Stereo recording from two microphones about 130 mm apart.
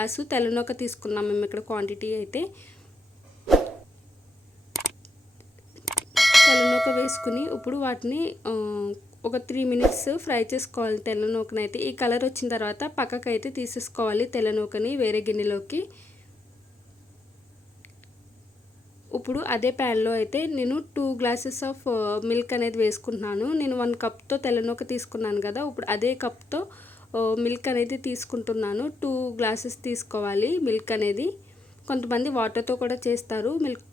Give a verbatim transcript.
Glass తెల్లనూక తీసుకున్నాం మేము ఇక్కడ క్వాంటిటీ అయితే. తెల్లనూక వేసుకుని ఇప్పుడు వాటిని ఒక త్రీ మినిట్స్ ఫ్రై చేసుకోవాలి తెల్లనూకని అయితే. ఈ కలర్ వచ్చిన తర్వాత పక్కకు అయితే తీసేసుకోవాలి తెల్లనూకని వేరే గిన్నెలోకి. ఇప్పుడు అదే ప్యాన్లో అయితే నేను టూ గ్లాసెస్ ఆఫ్ మిల్క్ అనేది వేసుకుంటున్నాను. నేను వన్ కప్తో తెల్లనూక తీసుకున్నాను కదా, ఇప్పుడు అదే కప్తో మిల్క్ అనేది తీసుకుంటున్నాను. టూ గ్లాసెస్ తీసుకోవాలి మిల్క్ అనేది. కొంతమంది వాటర్తో కూడా చేస్తారు, మిల్క్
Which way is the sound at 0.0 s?
15° left (ahead or behind).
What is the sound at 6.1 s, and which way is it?
Bell, centre (ahead or behind).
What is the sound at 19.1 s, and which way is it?
A woman's voice, 15° left (ahead or behind).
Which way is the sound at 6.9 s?
20° left (ahead or behind).